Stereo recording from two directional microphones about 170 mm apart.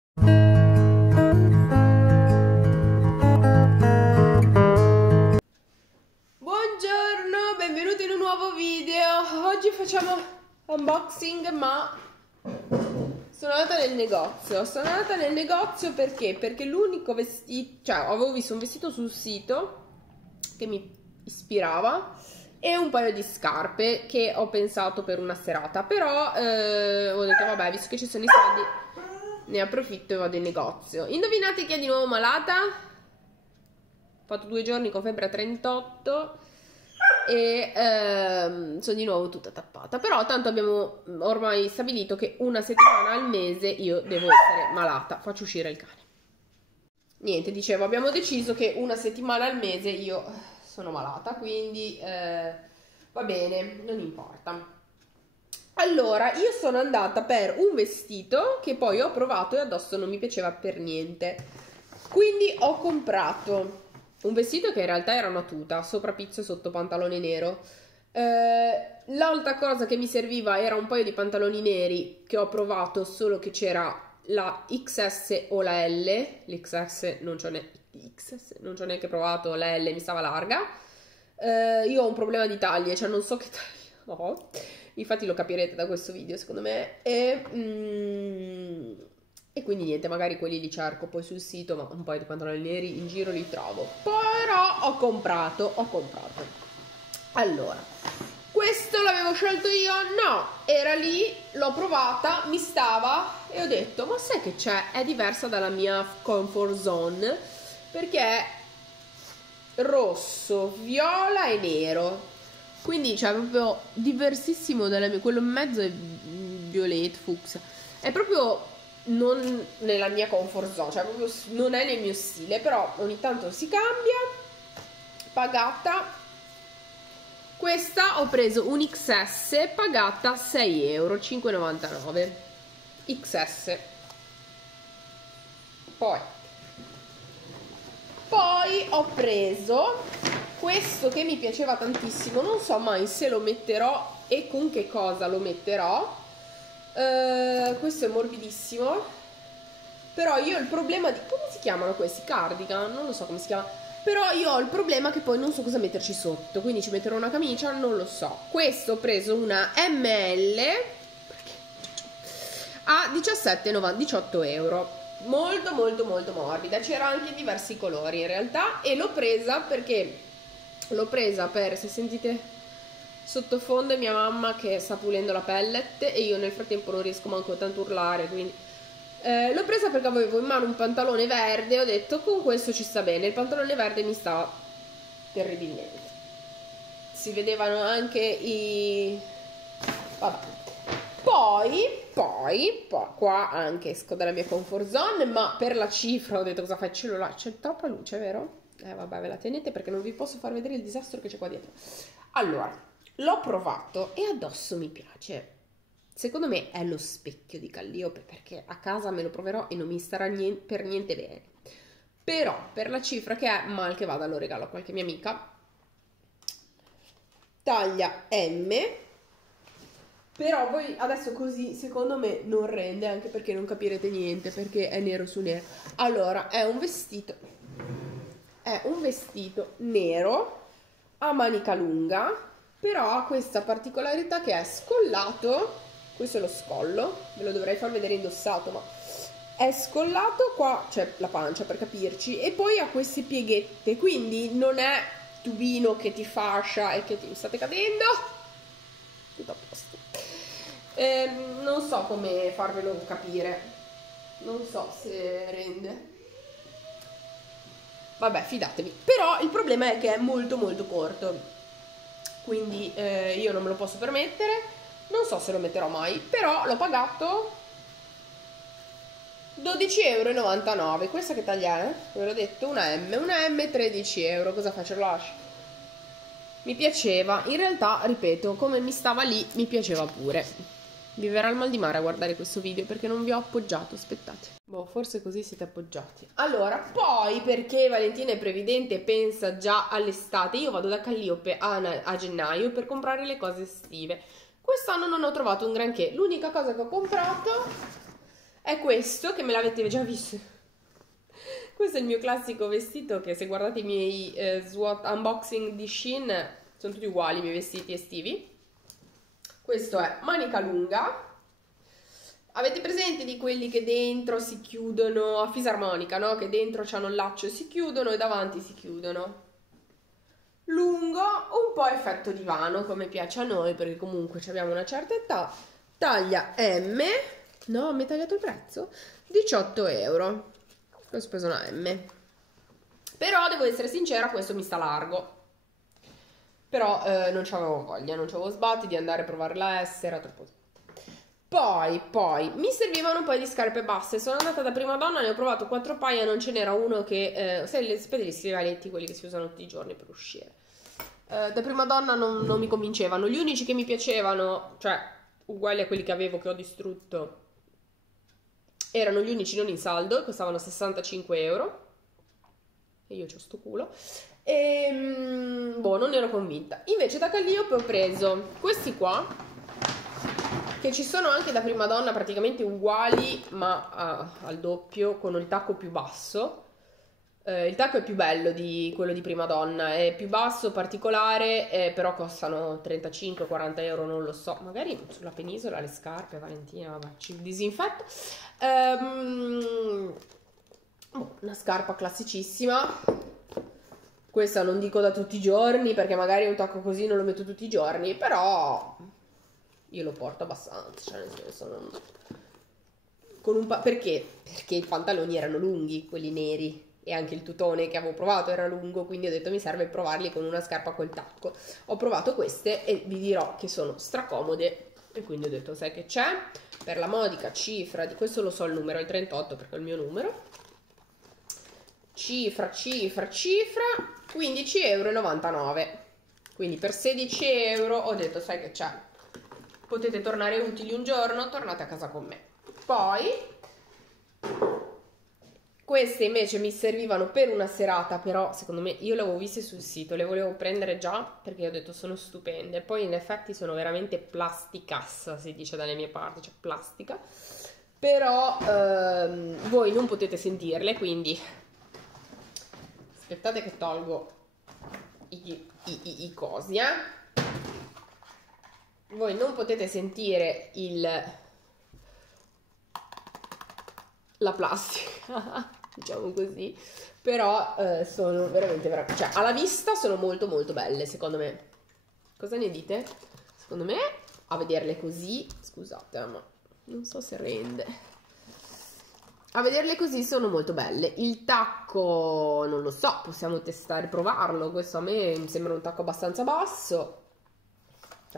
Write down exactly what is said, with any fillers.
Buongiorno, benvenuti in un nuovo video. Oggi facciamo unboxing, ma sono andata nel negozio. Sono andata nel negozio perché? Perché l'unico vestito, cioè avevo visto un vestito sul sito che mi ispirava e un paio di scarpe che ho pensato per una serata, però eh, ho detto vabbè, visto che ci sono i soldi ne approfitto e vado in negozio. Indovinate chi è di nuovo malata? Ho fatto due giorni con febbre a trentotto e ehm, sono di nuovo tutta tappata, però tanto abbiamo ormai stabilito che una settimana al mese io devo essere malata. Faccio uscire il cane. Niente, dicevo, abbiamo deciso che una settimana al mese io sono malata, quindi eh, va bene, non importa. Allora, io sono andata per un vestito che poi ho provato e addosso non mi piaceva per niente, quindi ho comprato un vestito che in realtà era una tuta, sopra pizzo e sotto pantalone nero. Eh, l'altra cosa che mi serviva era un paio di pantaloni neri che ho provato, solo che c'era la X S o la L. L'X S non c'ho ne X S non c'ho neanche provato, la L mi stava larga. Eh, io ho un problema di taglie, cioè non so che taglia ho, infatti lo capirete da questo video secondo me, e, mm, e quindi niente, magari quelli li cerco poi sul sito, ma un paio di pantaloni neri in giro li trovo. Però ho comprato, ho comprato. Allora, questo l'avevo scelto io? No, era lì, l'ho provata, mi stava e ho detto, ma sai che c'è? È diversa dalla mia comfort zone, perché è rosso, viola e nero, quindi c'è proprio diversissimo dalla mia, quello in mezzo è violetto, fucsia, è proprio non nella mia comfort zone, cioè proprio non è nel mio stile, però ogni tanto si cambia. Pagata, questa ho preso un X S, pagata sei euro, cinque e novantanove, X S. Poi poi ho preso questo che mi piaceva tantissimo, non so mai se lo metterò e con che cosa lo metterò. Uh, questo è morbidissimo, però io ho il problema di, come si chiamano questi? Cardigan? Non lo so come si chiama, però io ho il problema che poi non so cosa metterci sotto, quindi ci metterò una camicia, non lo so. Questo ho preso una M L a diciassette e diciotto euro, molto molto molto morbida, c'era anche diversi colori in realtà, e l'ho presa perché l'ho presa per, se sentite sottofondo, è mia mamma che sta pulendo la pellet e io nel frattempo non riesco manco tanto a urlare, quindi eh, l'ho presa perché avevo in mano un pantalone verde, ho detto con questo ci sta bene. Il pantalone verde mi stava terribilmente, si vedevano anche i vabbè. Poi, poi, poi qua anche esco dalla mia comfort zone, ma per la cifra ho detto cosa fai, il cellulare, c'è troppa luce, vero? Eh vabbè, ve la tenete perché non vi posso far vedere il disastro che c'è qua dietro. Allora, l'ho provato e addosso mi piace. Secondo me è lo specchio di Calliope, perché a casa me lo proverò e non mi starà niente, per niente bene. Però per la cifra che è, mal che vada lo regalo a qualche mia amica. Taglia M, però voi adesso così secondo me non rende, anche perché non capirete niente perché è nero su nero. Allora, è un vestito, è un vestito nero a manica lunga, però ha questa particolarità che è scollato, questo è lo scollo, ve lo dovrei far vedere indossato, ma è scollato, qua c'è la pancia per capirci, e poi ha queste pieghette, quindi non è tubino che ti fascia e che ti state cadendo, tutto a posto. Eh, non so come farvelo capire, non so se rende. Vabbè, fidatevi. Però il problema è che è molto molto corto, quindi eh, io non me lo posso permettere. Non so se lo metterò mai, però l'ho pagato dodici e novantanove euro. Questa che taglia è? Ve l'ho detto, una M, una M tredici euro. Cosa faccio? Lo lascio. Mi piaceva, in realtà, ripeto, come mi stava lì, mi piaceva pure. Vi verrà il mal di mare a guardare questo video perché non vi ho appoggiato, aspettate. Boh, forse così siete appoggiati. Allora, poi perché Valentina è previdente e pensa già all'estate, io vado da Calliope a, a gennaio per comprare le cose estive. Quest'anno non ho trovato un granché, l'unica cosa che ho comprato è questo, che me l'avete già visto. Questo è il mio classico vestito che, se guardate i miei eh, SWOT unboxing di Shein, sono tutti uguali i miei vestiti estivi. Questo è manica lunga. Avete presente di quelli che dentro si chiudono a fisarmonica, no? Che dentro c'hanno il laccio e si chiudono e davanti si chiudono. Lungo, un po' effetto divano, come piace a noi, perché comunque abbiamo una certa età. Taglia M. No, mi hai tagliato il prezzo? diciotto euro. Ho speso una M. Però devo essere sincera, questo mi sta largo. Però eh, non c'avevo voglia, non c'avevo sbatti di andare a provare la S, era troppo. Poi, poi, mi servivano un paio di scarpe basse. Sono andata da Prima Donna, ne ho provato quattro paia, non ce n'era uno che... Eh, sapete gli stivaletti, quelli che si usano tutti i giorni per uscire. Eh, da Prima Donna non, non mi convincevano. Gli unici che mi piacevano, cioè uguali a quelli che avevo, che ho distrutto, erano gli unici non in saldo, costavano sessantacinque euro. E io c'ho sto culo. E boh, non ero convinta. Invece da Calliope ho preso questi qua, che ci sono anche da Prima Donna, praticamente uguali ma uh, al doppio, con il tacco più basso. Uh, il tacco è più bello di quello di Prima Donna, è più basso, particolare, eh, però costano trentacinque quaranta euro, non lo so. Magari sulla penisola le scarpe, Valentina, vabbè, ci disinfetto. Um, una scarpa classicissima. Questa non dico da tutti i giorni, perché magari un tacco così non lo metto tutti i giorni, però io lo porto abbastanza, cioè nel senso non... Con un pa... Perché? Perché i pantaloni erano lunghi, quelli neri, e anche il tutone che avevo provato era lungo, quindi ho detto mi serve provarli con una scarpa col tacco. Ho provato queste e vi dirò che sono stracomode, e quindi ho detto sai che c'è? Per la modica cifra di questo, lo so il numero, è il trentotto perché è il mio numero. Cifra, cifra, cifra, quindici e novantanove euro. Quindi per sedici euro ho detto sai che c'è, potete tornare utili un giorno, tornate a casa con me. Poi queste invece mi servivano per una serata, però secondo me, io le avevo viste sul sito, le volevo prendere già perché ho detto sono stupende. Poi in effetti sono veramente plasticassa, si dice dalle mie parti, cioè plastica, però ehm, voi non potete sentirle, quindi aspettate che tolgo i, i, i, i cosi, eh. Voi non potete sentire il la plastica, diciamo così, però eh, sono veramente, veramente, cioè alla vista sono molto molto belle, secondo me. Cosa ne dite? Secondo me, a vederle così, scusate, ma non so se rende. A vederle così sono molto belle. Il tacco, non lo so, possiamo testare, provarlo. Questo a me mi sembra un tacco abbastanza basso.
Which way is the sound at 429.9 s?
Centre (ahead or behind).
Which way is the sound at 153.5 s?
Centre (ahead or behind).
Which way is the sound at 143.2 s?
Centre (ahead or behind).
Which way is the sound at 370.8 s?
15° right (ahead or behind).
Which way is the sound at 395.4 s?
5° left (ahead or behind).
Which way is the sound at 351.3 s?
20° right (ahead or behind).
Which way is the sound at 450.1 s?
Centre (ahead or behind).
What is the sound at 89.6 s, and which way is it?
Speech, centre (ahead or behind).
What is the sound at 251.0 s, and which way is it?
A woman's voice, centre (ahead or behind).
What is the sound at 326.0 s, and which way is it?
A woman's voice, 5° right (ahead or behind).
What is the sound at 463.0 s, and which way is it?
Music, 5° left (ahead or behind).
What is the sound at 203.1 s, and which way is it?
Speech, centre (ahead or behind).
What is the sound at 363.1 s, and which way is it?
Speech, centre (ahead or behind).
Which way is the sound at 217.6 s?
Centre (ahead or behind).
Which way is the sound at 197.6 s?
5° left (ahead or behind).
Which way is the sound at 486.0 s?
5° left (ahead or behind).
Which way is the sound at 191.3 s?
25° right (ahead or behind).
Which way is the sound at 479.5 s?
20° left (ahead or behind).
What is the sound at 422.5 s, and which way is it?
A woman's voice, centre (ahead or behind).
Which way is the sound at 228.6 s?
15° right (ahead or behind).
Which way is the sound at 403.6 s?
5° right (ahead or behind).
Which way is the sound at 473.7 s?
Centre (ahead or behind).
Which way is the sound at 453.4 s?
10° right (ahead or behind).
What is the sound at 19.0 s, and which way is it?
A woman's voice, 30° right (ahead or behind).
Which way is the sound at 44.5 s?
5° left (ahead or behind).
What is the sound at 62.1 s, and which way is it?
Speech, 5° right (ahead or behind).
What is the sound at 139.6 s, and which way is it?
A woman's voice, 30° right (ahead or behind).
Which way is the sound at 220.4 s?
5° right (ahead or behind).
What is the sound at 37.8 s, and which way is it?
A woman's voice, 5° left (ahead or behind).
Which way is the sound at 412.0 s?
Centre (ahead or behind).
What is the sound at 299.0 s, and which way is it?
A woman's voice, 5° left (ahead or behind).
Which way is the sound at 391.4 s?
10° left (ahead or behind).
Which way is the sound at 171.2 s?
5° left (ahead or behind).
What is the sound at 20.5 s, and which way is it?
A woman's voice, 5° left (ahead or behind).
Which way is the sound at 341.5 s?
20° right (ahead or behind).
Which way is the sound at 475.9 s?
25° left (ahead or behind).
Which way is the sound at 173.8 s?
5° left (ahead or behind).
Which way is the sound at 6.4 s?
Centre (ahead or behind).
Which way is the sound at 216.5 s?
Centre (ahead or behind).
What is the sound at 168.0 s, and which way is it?
Speech, centre (ahead or behind).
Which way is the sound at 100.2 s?
Centre (ahead or behind).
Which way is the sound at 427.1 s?
Centre (ahead or behind).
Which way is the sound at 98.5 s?
10° right (ahead or behind).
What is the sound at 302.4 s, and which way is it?
Speech, 5° left (ahead or behind).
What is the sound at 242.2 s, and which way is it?
A woman's voice, 15° left (ahead or behind).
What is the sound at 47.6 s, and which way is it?
Speech, 5° left (ahead or behind).